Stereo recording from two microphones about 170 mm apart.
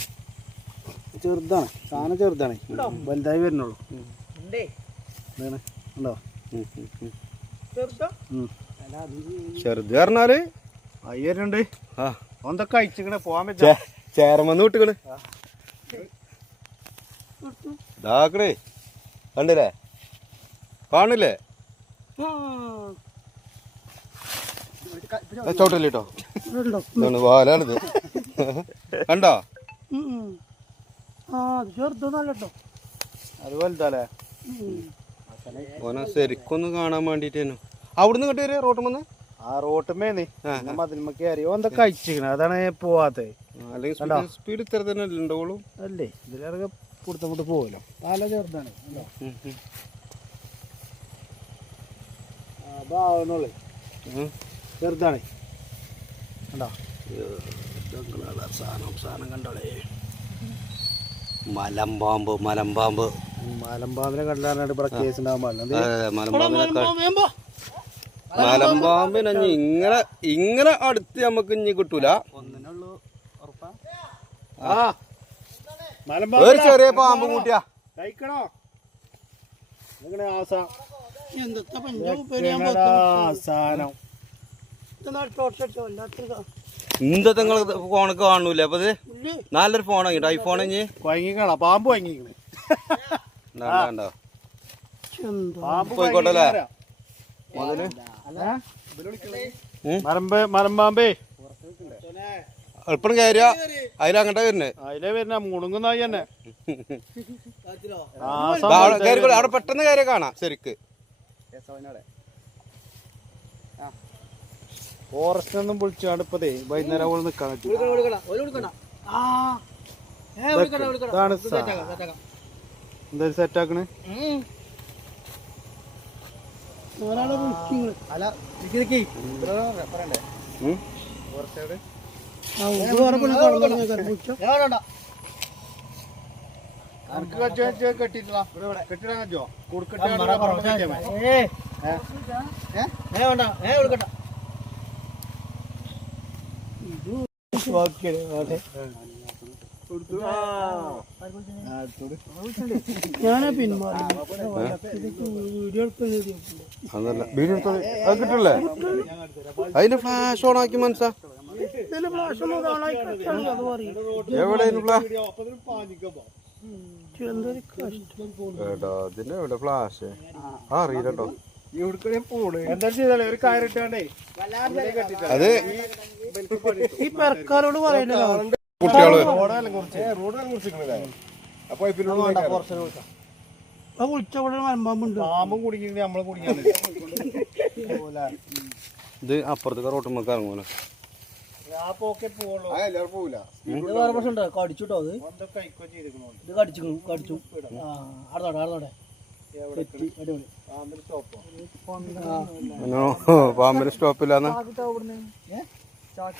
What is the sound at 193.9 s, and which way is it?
A man's voice, 30° left (ahead or behind).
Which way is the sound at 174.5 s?
50° right (ahead or behind).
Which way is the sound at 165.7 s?
45° right (ahead or behind).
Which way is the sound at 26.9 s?
20° left (ahead or behind).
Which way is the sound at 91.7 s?
35° left (ahead or behind).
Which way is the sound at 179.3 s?
20° right (ahead or behind).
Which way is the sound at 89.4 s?
10° right (ahead or behind).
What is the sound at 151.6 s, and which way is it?
Speech, 45° right (ahead or behind).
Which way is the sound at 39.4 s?
15° right (ahead or behind).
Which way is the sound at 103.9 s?
Centre (ahead or behind).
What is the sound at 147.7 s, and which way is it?
Speech, 25° right (ahead or behind).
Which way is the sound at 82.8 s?
50° left (ahead or behind).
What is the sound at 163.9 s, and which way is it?
Speech, 40° right (ahead or behind).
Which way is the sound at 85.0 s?
20° right (ahead or behind).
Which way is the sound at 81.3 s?
35° right (ahead or behind).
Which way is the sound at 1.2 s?
20° left (ahead or behind).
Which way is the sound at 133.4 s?
20° right (ahead or behind).